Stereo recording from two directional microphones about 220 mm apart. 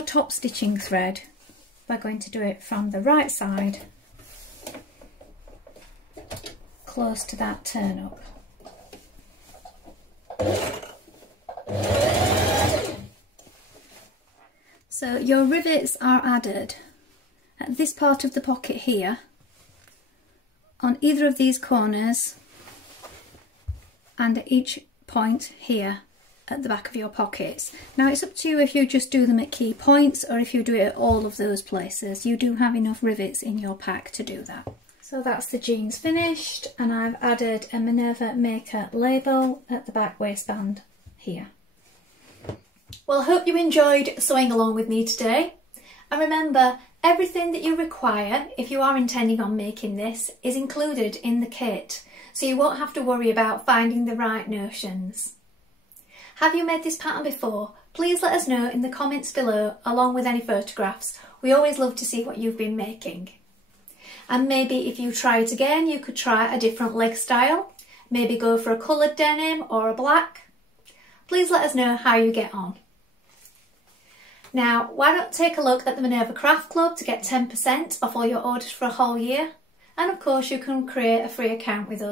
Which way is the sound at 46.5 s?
Centre (ahead or behind).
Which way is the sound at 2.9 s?
45° left (ahead or behind).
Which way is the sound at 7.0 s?
45° left (ahead or behind).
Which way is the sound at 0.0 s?
45° left (ahead or behind).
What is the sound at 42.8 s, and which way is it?
A woman's voice, centre (ahead or behind).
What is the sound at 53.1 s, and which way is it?
A woman's voice, centre (ahead or behind).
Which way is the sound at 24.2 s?
50° left (ahead or behind).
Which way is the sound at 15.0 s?
55° left (ahead or behind).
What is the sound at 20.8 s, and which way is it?
Speech, 50° left (ahead or behind).